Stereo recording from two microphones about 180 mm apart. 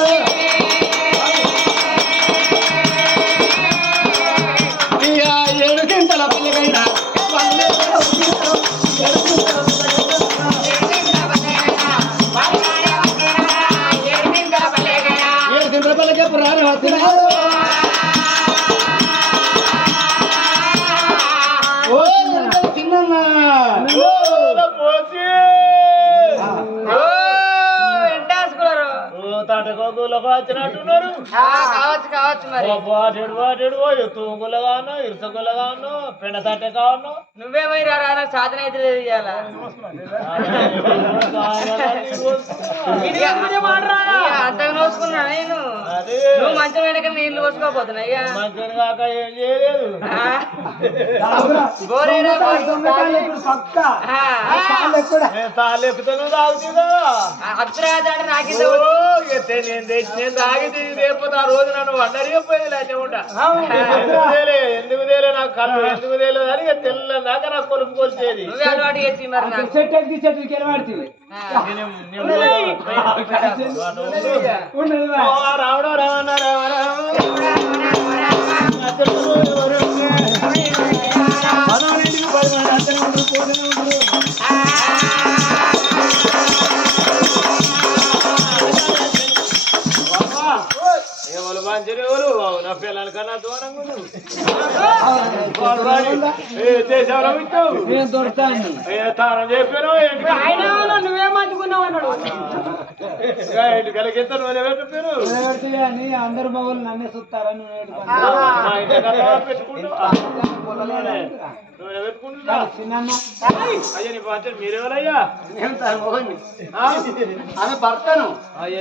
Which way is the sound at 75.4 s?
5° left (ahead or behind).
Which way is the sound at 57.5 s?
Centre (ahead or behind).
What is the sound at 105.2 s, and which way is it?
A man's voice, 30° right (ahead or behind).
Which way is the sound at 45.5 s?
Centre (ahead or behind).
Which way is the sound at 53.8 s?
Centre (ahead or behind).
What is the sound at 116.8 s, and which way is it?
A man's voice, 10° right (ahead or behind).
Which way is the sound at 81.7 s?
25° right (ahead or behind).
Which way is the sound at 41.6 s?
Centre (ahead or behind).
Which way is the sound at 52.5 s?
10° right (ahead or behind).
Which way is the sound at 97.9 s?
30° right (ahead or behind).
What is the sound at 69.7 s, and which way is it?
Speech, 25° right (ahead or behind).